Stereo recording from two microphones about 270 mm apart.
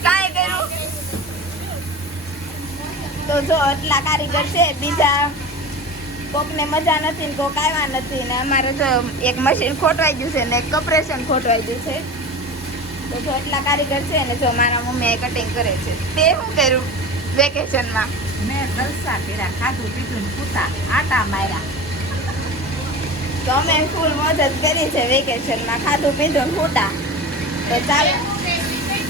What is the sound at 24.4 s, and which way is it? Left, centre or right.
A woman's voice, centre.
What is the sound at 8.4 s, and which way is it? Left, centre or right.
A woman's voice, left.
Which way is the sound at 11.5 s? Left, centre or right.
Left.